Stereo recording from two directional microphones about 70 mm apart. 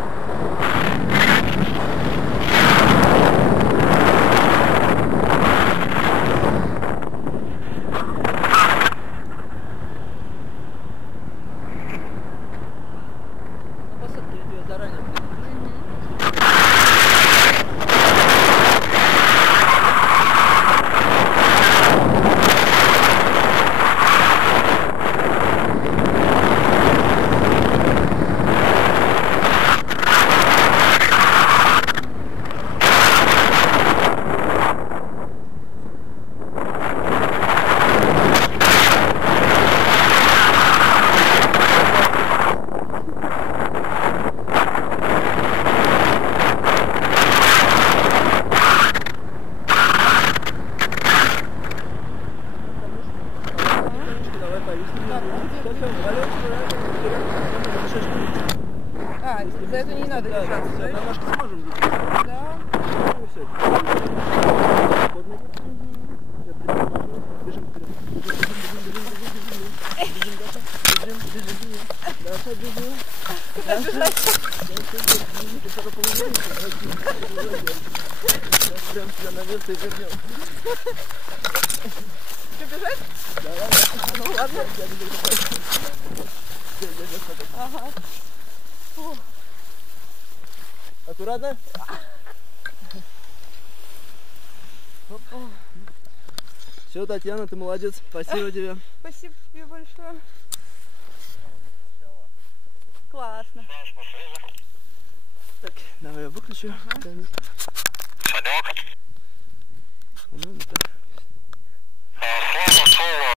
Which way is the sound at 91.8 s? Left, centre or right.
Centre.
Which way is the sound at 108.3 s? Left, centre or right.
Centre.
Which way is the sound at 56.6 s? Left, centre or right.
Centre.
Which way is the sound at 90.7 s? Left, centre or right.
Centre.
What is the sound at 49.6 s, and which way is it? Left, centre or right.
Mechanisms, left.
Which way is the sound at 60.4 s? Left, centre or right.
Centre.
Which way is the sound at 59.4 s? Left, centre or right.
Centre.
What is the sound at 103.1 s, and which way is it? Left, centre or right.
Speech, centre.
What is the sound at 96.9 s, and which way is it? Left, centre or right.
Speech, centre.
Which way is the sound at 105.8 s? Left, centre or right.
Centre.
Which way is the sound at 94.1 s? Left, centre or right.
Centre.